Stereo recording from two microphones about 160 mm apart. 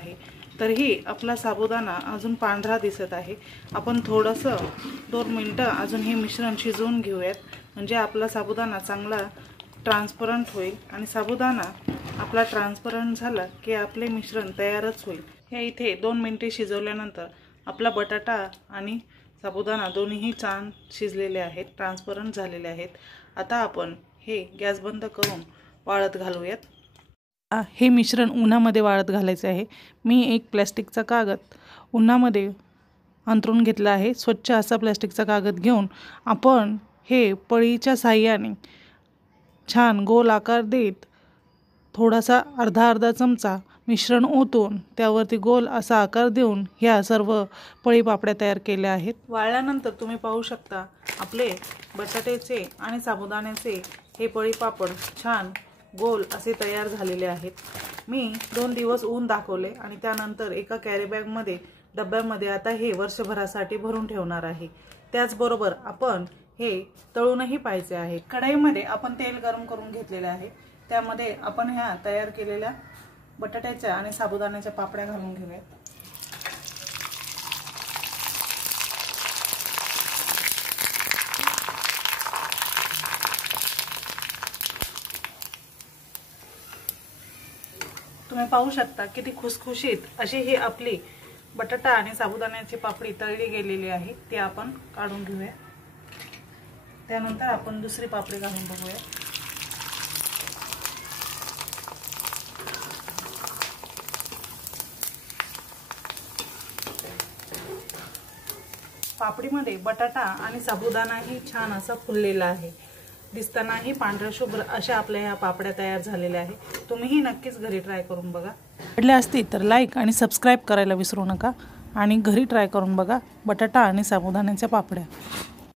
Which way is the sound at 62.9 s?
15° right (ahead or behind).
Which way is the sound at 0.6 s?
5° left (ahead or behind).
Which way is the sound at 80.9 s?
Centre (ahead or behind).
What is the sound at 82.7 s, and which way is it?
Crumpling, 10° right (ahead or behind).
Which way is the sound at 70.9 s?
25° right (ahead or behind).